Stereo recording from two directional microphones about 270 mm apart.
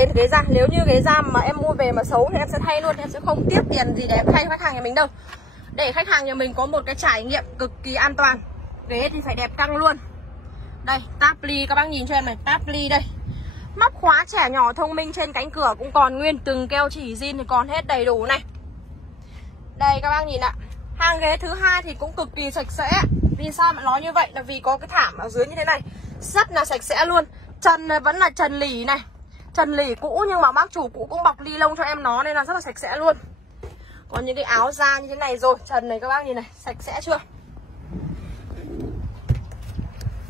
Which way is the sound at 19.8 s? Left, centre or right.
Centre.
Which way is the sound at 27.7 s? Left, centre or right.
Centre.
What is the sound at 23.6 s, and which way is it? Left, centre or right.
A woman's voice, centre.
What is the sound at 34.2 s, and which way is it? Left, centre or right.
A woman's voice, centre.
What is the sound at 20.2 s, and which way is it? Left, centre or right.
A woman's voice, centre.